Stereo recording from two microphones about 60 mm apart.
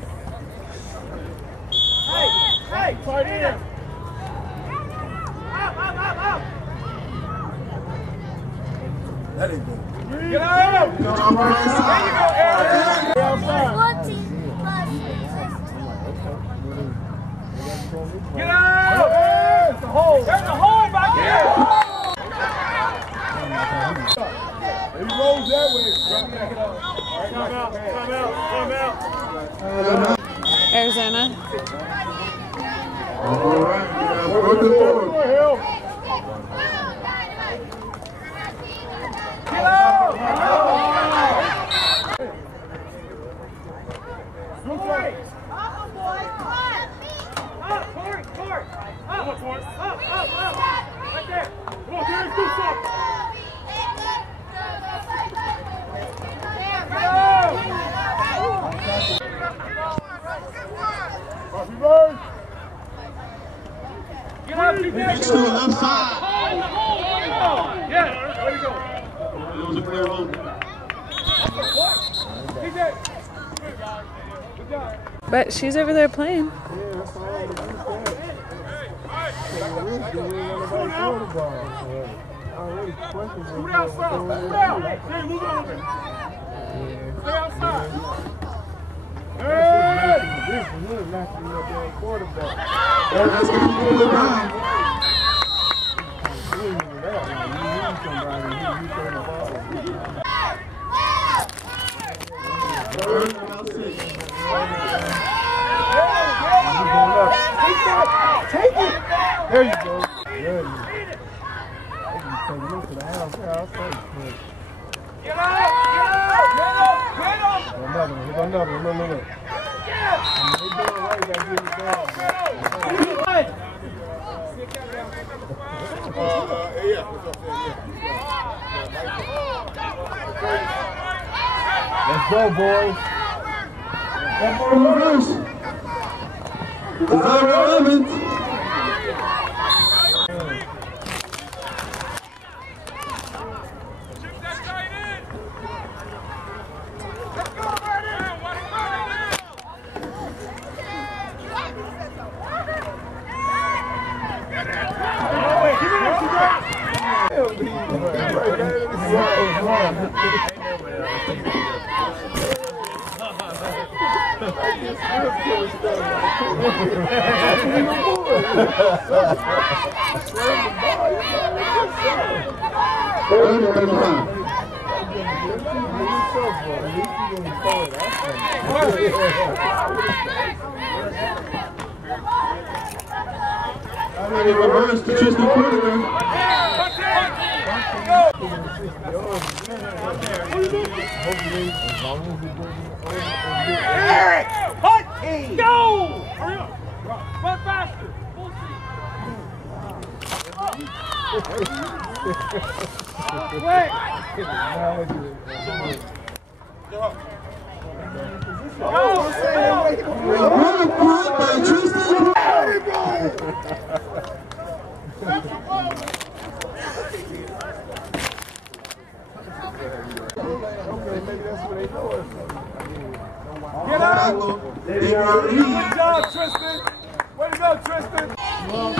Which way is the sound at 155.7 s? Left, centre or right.
Left.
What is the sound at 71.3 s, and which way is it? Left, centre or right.
Fire alarm, right.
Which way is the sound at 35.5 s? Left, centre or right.
Right.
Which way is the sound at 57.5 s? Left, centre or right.
Right.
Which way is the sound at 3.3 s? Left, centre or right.
Right.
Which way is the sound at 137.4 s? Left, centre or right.
Right.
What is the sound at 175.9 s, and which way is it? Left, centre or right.
Run, right.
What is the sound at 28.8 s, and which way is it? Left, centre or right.
Speech, right.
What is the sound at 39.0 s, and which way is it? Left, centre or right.
Run, right.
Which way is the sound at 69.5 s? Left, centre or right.
Centre.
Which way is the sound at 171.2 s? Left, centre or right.
Right.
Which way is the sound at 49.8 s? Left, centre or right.
Right.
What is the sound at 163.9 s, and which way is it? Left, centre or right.
Run, right.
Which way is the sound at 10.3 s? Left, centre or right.
Right.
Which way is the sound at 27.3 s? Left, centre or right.
Right.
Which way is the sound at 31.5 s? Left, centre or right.
Right.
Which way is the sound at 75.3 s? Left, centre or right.
Centre.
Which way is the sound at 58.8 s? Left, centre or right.
Right.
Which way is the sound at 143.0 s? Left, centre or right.
Centre.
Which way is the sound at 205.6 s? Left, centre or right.
Centre.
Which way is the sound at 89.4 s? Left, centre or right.
Right.